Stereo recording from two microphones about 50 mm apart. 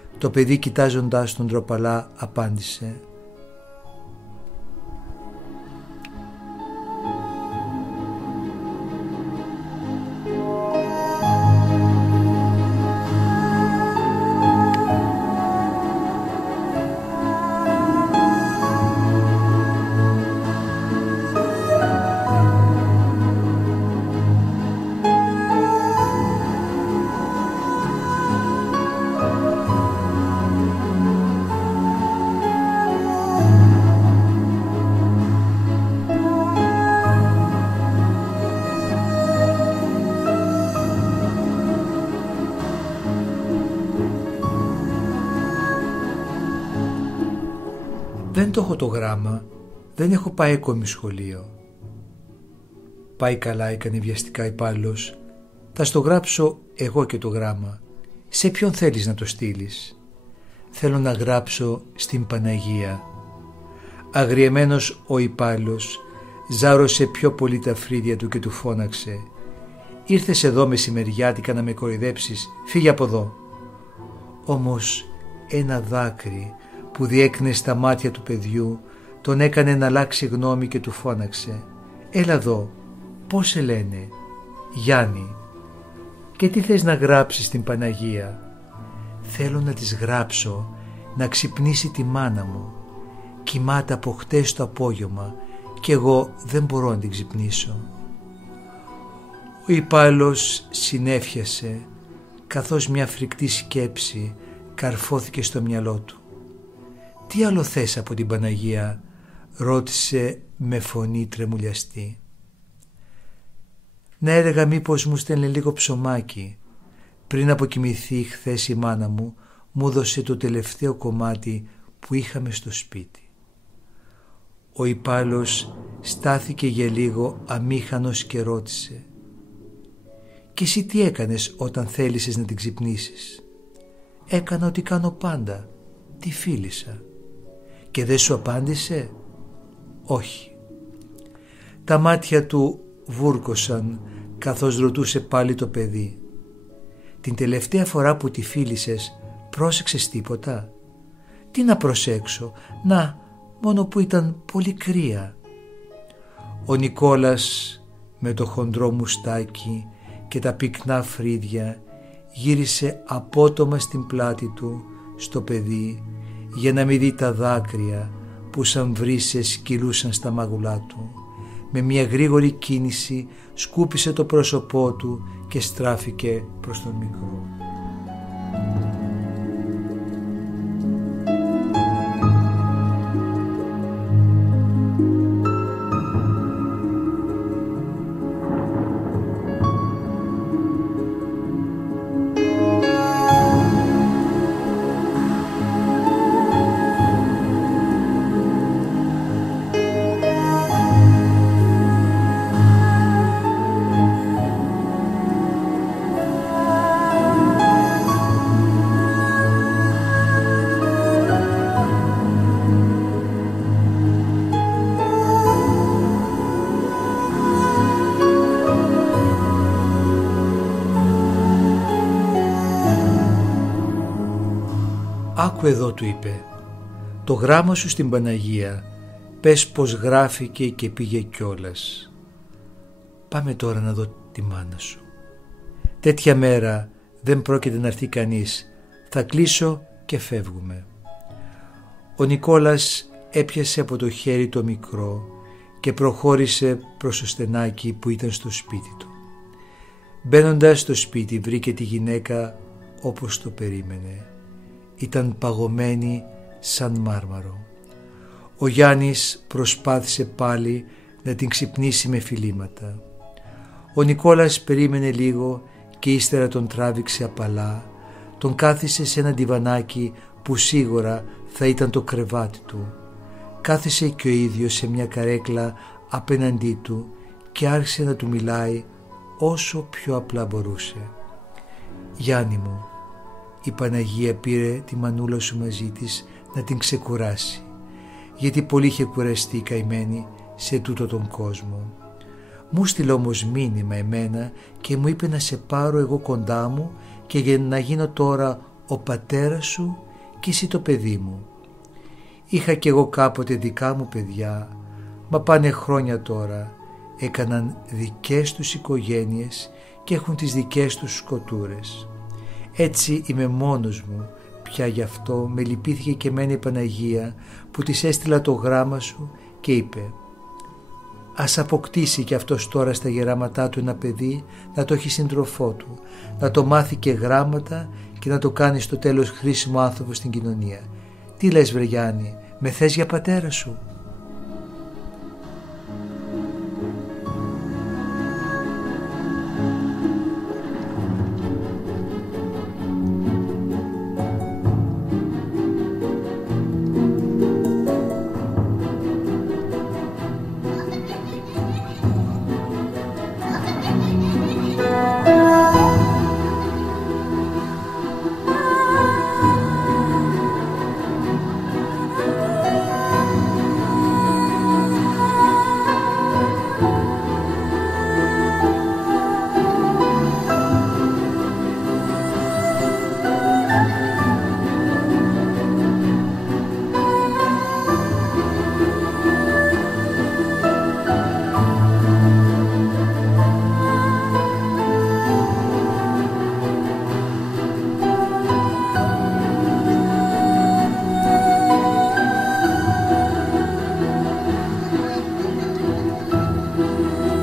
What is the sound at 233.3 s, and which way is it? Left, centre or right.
Speech, centre.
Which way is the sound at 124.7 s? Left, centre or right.
Centre.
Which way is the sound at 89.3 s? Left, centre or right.
Centre.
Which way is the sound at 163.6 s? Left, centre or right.
Centre.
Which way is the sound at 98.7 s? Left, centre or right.
Centre.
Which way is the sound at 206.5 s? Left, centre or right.
Centre.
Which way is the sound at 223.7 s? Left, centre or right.
Left.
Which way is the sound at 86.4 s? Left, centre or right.
Left.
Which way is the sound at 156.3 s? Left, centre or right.
Centre.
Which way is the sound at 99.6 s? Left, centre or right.
Centre.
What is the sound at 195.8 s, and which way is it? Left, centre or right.
Music, centre.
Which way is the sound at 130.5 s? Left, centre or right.
Centre.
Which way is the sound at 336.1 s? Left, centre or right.
Centre.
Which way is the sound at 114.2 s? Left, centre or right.
Centre.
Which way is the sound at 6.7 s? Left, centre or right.
Centre.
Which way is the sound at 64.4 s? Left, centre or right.
Centre.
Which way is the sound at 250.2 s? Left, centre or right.
Centre.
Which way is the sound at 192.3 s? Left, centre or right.
Centre.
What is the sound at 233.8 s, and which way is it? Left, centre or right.
Speech, centre.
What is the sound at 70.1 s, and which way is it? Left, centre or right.
Speech, centre.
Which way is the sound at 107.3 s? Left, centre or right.
Centre.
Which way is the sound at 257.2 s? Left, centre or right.
Centre.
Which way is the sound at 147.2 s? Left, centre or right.
Centre.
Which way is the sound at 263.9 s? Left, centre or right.
Centre.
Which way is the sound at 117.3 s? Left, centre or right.
Centre.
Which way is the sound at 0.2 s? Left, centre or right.
Centre.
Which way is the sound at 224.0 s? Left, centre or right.
Left.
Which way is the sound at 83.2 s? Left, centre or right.
Left.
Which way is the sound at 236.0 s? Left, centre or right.
Centre.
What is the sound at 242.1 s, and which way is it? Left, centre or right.
Speech, centre.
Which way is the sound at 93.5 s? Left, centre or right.
Centre.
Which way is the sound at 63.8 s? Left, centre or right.
Centre.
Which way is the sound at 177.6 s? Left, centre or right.
Centre.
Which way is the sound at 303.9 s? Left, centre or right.
Centre.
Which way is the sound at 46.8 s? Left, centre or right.
Centre.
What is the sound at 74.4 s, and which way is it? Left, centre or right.
Speech, centre.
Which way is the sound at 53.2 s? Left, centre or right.
Centre.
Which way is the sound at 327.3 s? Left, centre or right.
Centre.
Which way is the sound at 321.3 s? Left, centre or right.
Centre.